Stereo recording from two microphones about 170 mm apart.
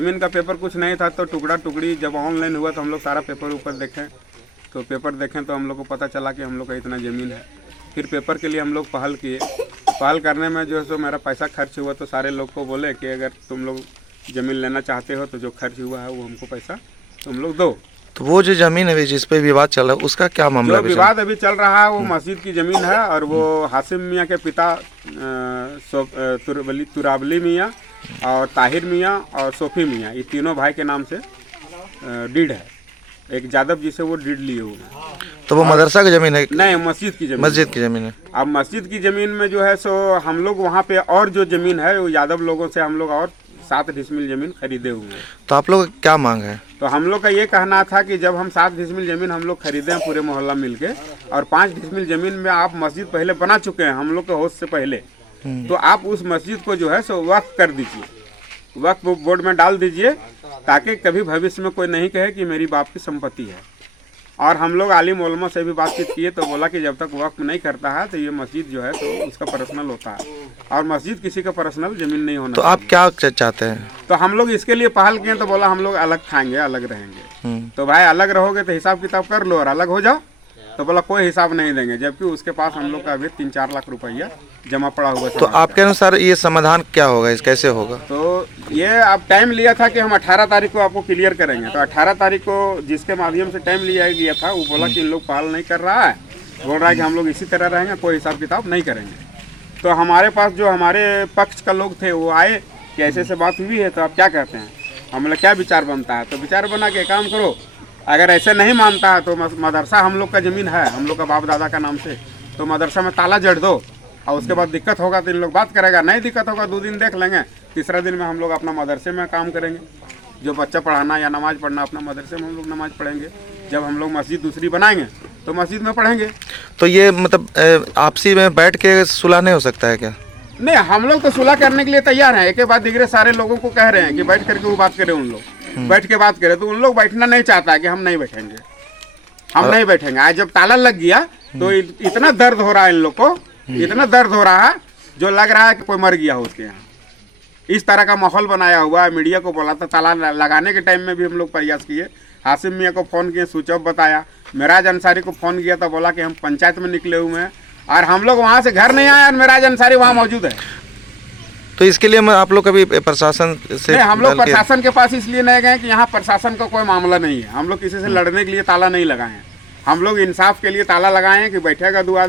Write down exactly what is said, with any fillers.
जमीन का पेपर कुछ नहीं था तो टुकड़ा टुकड़ी जब ऑनलाइन हुआ तो हम लोग सारा पेपर ऊपर देखें तो पेपर देखें तो हम लोग को पता चला कि हम लोग का इतना ज़मीन है। फिर पेपर के लिए हम लोग पहल किए। पहल करने में जो है सो मेरा पैसा खर्च हुआ तो सारे लोग को बोले कि अगर तुम लोग ज़मीन लेना चाहते हो तो जो खर्च हुआ है वो हमको पैसा तुम लोग दो। तो वो जो ज़मीन है जिस पे विवाद चल रहा है उसका क्या मामला है? विवाद अभी चल रहा है वो मस्जिद की ज़मीन है और वो हासिम मियाँ के पिता तुरावली तुरावली मियाँ और ताहिर मियाँ और सोफी मियाँ, ये तीनों भाई के नाम से डीड है। एक जादव जी से वो डीड लिए हुए हैं। तो वो मदरसा की ज़मीन है? नहीं, मस्जिद की ज़मीन। मस्जिद की ज़मीन है। अब मस्जिद की ज़मीन में जो है सो हम लोग वहाँ पे और जो ज़मीन है वो यादव लोगों से हम लोग और सात डिसमिल ज़मीन खरीदे हुए हैं। तो आप लोग क्या मांग है? तो हम लोग का ये कहना था कि जब हम सात डिसमिल ज़मीन हम लोग खरीदे हैं पूरे मोहल्ला मिलके और पाँच डिसमिल ज़मीन में आप मस्जिद पहले बना चुके हैं हम लोग के होश से पहले, तो आप उस मस्जिद को जो है सो वक्फ कर दीजिए, वक्फ बोर्ड में डाल दीजिए ताकि कभी भविष्य में कोई नहीं कहे कि मेरी बाप की संपत्ति है। और हम लोग आलिम उलमा से भी बातचीत किए तो बोला कि जब तक वक्फ नहीं करता है तो ये मस्जिद जो है तो उसका पर्सनल होता है और मस्जिद किसी का पर्सनल ज़मीन नहीं होना। तो आप क्या चाहते हैं? तो हम लोग इसके लिए पहल किए तो बोला हम लोग अलग खाएंगे, अलग रहेंगे। तो भाई अलग रहोगे तो हिसाब किताब कर लो और अलग हो जाओ। तो बोला कोई हिसाब नहीं देंगे, जबकि उसके पास हम लोग का अभी तीन चार लाख रुपया जमा पड़ा हुआ। तो आपके अनुसार ये समाधान क्या होगा, इस कैसे होगा? तो ये अब टाइम लिया था कि हम अठारह तारीख को आपको क्लियर करेंगे। तो अठारह तारीख को जिसके माध्यम से टाइम लिया गया था वो बोला कि इन लोग पहल नहीं कर रहा है, बोल रहा है कि हम लोग इसी तरह रहेंगे, कोई हिसाब किताब नहीं करेंगे। तो हमारे पास जो हमारे पक्ष का लोग थे वो आए कि ऐसे ऐसे बात हुई है तो आप क्या कहते हैं? हम लोग क्या विचार बनता है? तो विचार बना के काम करो, अगर ऐसे नहीं मानता है तो मदरसा हम लोग का ज़मीन है, हम लोग का बाप दादा का नाम से, तो मदरसा में ताला जड़ दो और उसके बाद दिक्कत होगा तो इन लोग बात करेगा, नहीं दिक्कत होगा दो दिन देख लेंगे, तीसरा दिन में हम लोग अपना मदरसे में काम करेंगे। जो बच्चा पढ़ाना या नमाज़ पढ़ना अपना मदरसे में हम लोग नमाज़ पढ़ेंगे। जब हम लोग मस्जिद दूसरी बनाएंगे तो मस्जिद में पढ़ेंगे। तो ये मतलब आपसी में बैठ के सुलह नहीं हो सकता है क्या? नहीं, हम लोग तो सुलह करने के लिए तैयार हैं। एक के बाद दिगरे सारे लोगों को कह रहे हैं कि बैठ करके वो बात करें, उन लोग बैठ के बात करें, तो उन लोग बैठना नहीं चाहता है कि हम नहीं बैठेंगे, हम नहीं बैठेंगे। आज जब ताला लग गया तो इतना दर्द हो रहा है इन लोग को, इतना दर्द हो रहा है जो लग रहा है कि कोई मर गया हो उसके यहाँ। इस तरह का माहौल बनाया हुआ है। मीडिया को बोला था ताला लगाने के टाइम में भी हम लोग प्रयास किए, हासिम मियाँ को फ़ोन किए, स्विच ऑफ बताया, मेराज अंसारी को फ़ोन किया तो बोला कि हम पंचायत में निकले हुए हैं और हम लोग वहाँ से घर नहीं आए और मेराज अंसारी वहाँ मौजूद है। तो इसके लिए आप लोग कभी प्रशासन से? नहीं, हम लोग प्रशासन के पास इसलिए नहीं गए कि यहाँ प्रशासन का कोई मामला नहीं है। हम लोग किसी से लड़ने के लिए ताला नहीं लगाए हैं, हम लोग इंसाफ के लिए ताला लगाए हैं कि बैठेगा दो आदमी।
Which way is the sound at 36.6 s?
30° left (ahead or behind).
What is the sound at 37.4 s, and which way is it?
Speech, 5° left (ahead or behind).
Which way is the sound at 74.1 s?
35° left (ahead or behind).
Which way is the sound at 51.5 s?
30° left (ahead or behind).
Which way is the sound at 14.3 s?
45° left (ahead or behind).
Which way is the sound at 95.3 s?
30° left (ahead or behind).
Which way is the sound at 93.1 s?
25° left (ahead or behind).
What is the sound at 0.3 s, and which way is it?
A man's voice, 35° left (ahead or behind).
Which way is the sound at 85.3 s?
10° left (ahead or behind).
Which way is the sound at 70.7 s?
35° left (ahead or behind).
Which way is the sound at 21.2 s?
40° left (ahead or behind).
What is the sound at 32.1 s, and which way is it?
Speech, 30° left (ahead or behind).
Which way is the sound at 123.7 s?
30° left (ahead or behind).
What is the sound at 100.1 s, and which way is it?
Speech, 30° left (ahead or behind).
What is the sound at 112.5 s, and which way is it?
Speech, 30° left (ahead or behind).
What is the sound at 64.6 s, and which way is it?
Speech, 35° left (ahead or behind).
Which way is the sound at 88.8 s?
35° left (ahead or behind).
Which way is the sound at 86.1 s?
5° left (ahead or behind).